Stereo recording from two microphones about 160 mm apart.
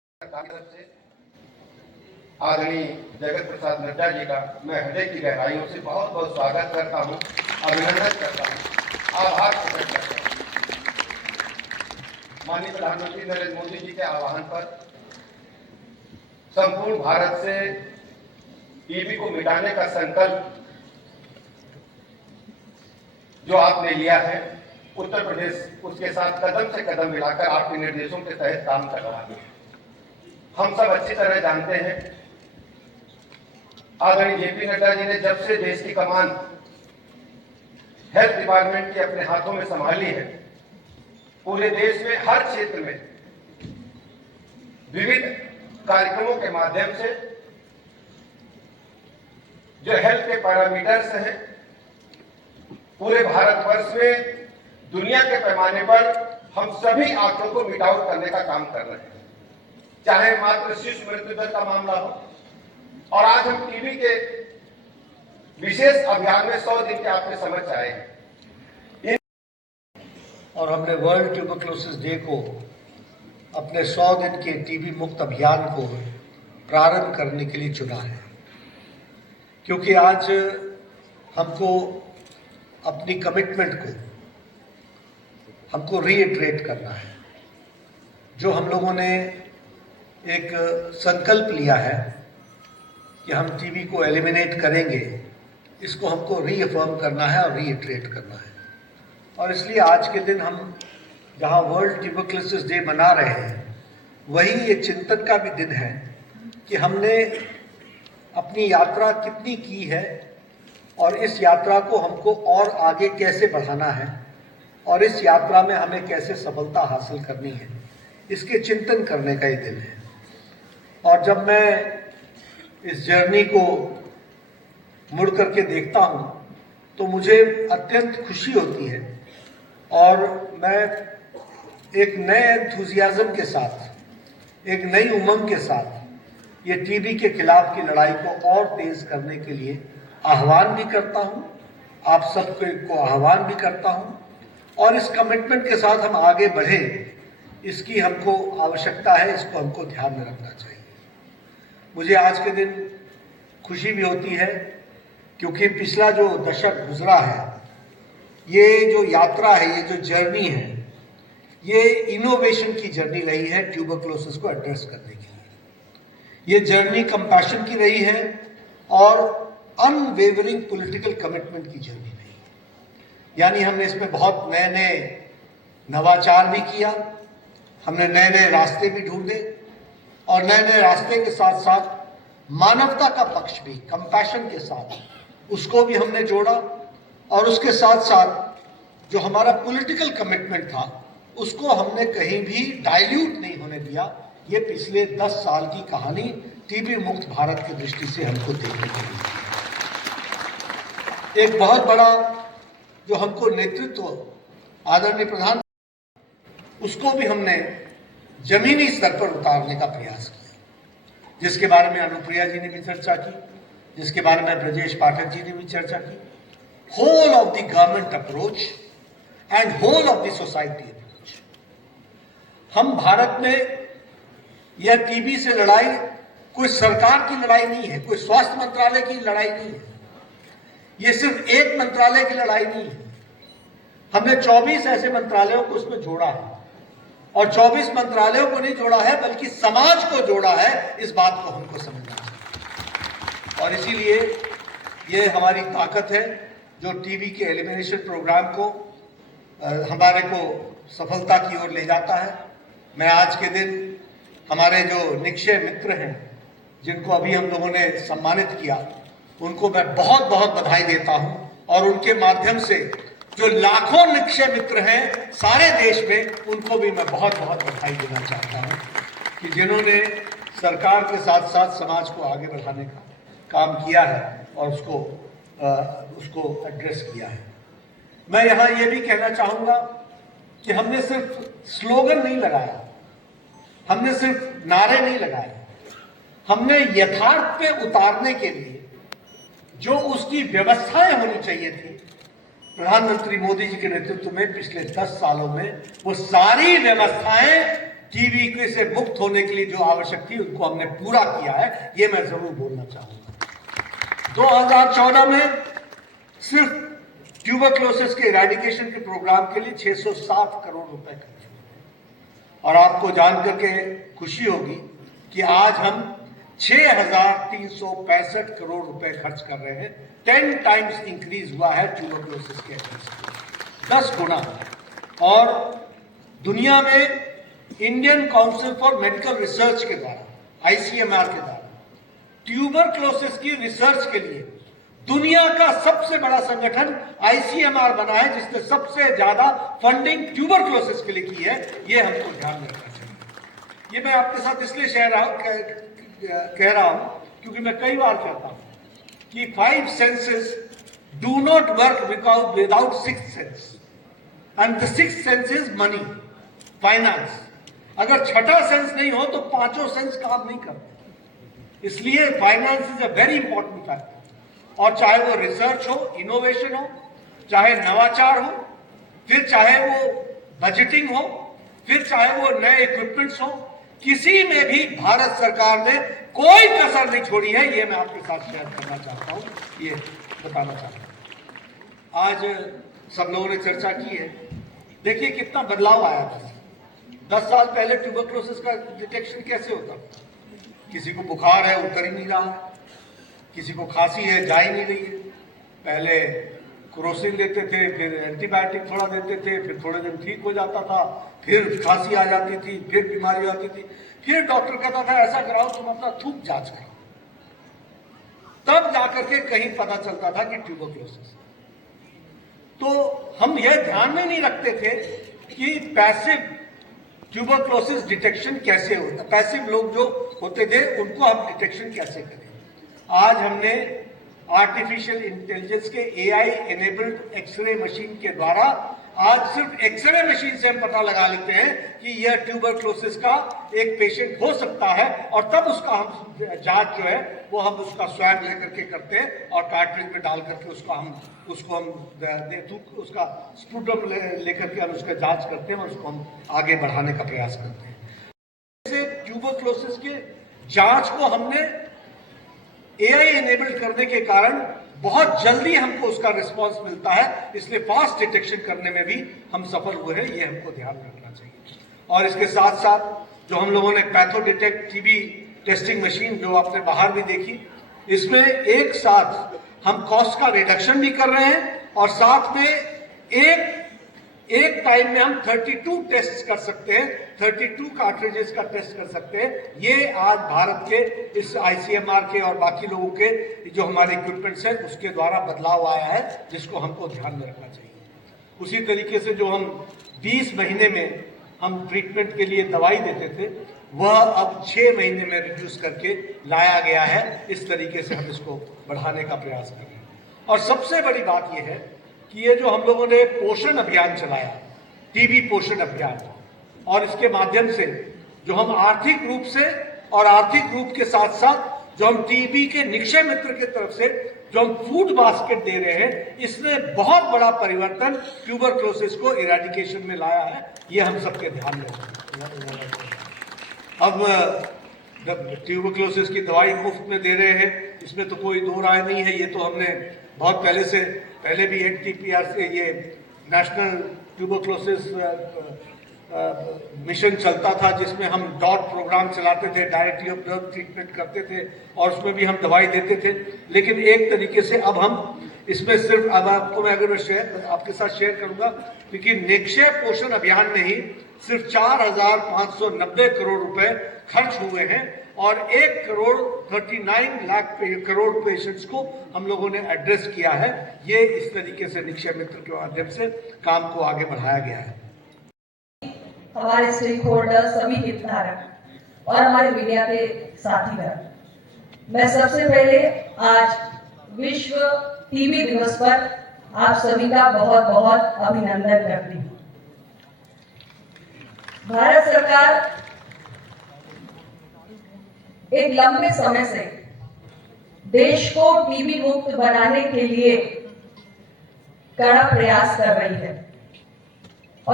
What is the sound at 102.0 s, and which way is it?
A woman's voice, 90° left.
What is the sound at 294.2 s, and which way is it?
A man's voice, 40° left (ahead or behind).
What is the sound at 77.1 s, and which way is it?
A man's voice, 90° left.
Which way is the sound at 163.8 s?
40° left (ahead or behind).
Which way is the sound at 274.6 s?
40° left (ahead or behind).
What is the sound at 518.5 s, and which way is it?
A man's voice, 35° left (ahead or behind).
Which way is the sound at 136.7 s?
90° left.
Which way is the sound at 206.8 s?
40° left (ahead or behind).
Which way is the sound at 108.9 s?
90° left.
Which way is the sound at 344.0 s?
40° left (ahead or behind).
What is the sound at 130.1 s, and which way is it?
A man's voice, 85° left.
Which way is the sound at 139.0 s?
70° left (ahead or behind).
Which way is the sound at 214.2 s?
35° left (ahead or behind).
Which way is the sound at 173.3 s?
40° left (ahead or behind).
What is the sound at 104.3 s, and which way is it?
A woman's voice, 90° left.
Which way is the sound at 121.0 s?
75° left (ahead or behind).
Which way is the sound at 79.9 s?
35° left (ahead or behind).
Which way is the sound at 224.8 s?
35° left (ahead or behind).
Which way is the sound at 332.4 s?
40° left (ahead or behind).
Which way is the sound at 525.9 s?
35° left (ahead or behind).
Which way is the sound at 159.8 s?
40° left (ahead or behind).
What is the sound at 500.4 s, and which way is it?
A man's voice, 35° left (ahead or behind).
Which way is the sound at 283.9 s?
40° left (ahead or behind).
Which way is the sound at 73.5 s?
30° left (ahead or behind).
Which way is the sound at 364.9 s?
35° left (ahead or behind).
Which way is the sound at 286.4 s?
35° left (ahead or behind).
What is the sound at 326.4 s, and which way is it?
A man's voice, 40° left (ahead or behind).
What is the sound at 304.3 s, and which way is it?
A man's voice, 35° left (ahead or behind).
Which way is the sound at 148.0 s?
40° left (ahead or behind).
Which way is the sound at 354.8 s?
35° left (ahead or behind).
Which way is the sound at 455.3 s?
35° left (ahead or behind).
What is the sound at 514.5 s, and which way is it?
A man's voice, 35° left (ahead or behind).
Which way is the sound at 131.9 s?
90° left.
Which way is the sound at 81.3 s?
35° left (ahead or behind).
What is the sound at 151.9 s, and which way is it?
A man's voice, 80° left.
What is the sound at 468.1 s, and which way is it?
A man's voice, 35° left (ahead or behind).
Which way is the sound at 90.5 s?
35° left (ahead or behind).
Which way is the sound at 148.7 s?
90° left.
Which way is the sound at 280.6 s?
40° left (ahead or behind).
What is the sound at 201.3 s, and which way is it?
A man's voice, 40° left (ahead or behind).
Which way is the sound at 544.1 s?
35° left (ahead or behind).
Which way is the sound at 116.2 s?
40° left (ahead or behind).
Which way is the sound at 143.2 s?
80° left.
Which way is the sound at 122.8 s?
85° left.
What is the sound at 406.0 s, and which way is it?
A man's voice, 35° left (ahead or behind).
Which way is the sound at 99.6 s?
80° left.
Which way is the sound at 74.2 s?
80° left.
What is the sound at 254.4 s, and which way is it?
A man's voice, 35° left (ahead or behind).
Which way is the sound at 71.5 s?
35° left (ahead or behind).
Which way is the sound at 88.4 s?
35° left (ahead or behind).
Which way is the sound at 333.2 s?
40° left (ahead or behind).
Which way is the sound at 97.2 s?
85° left.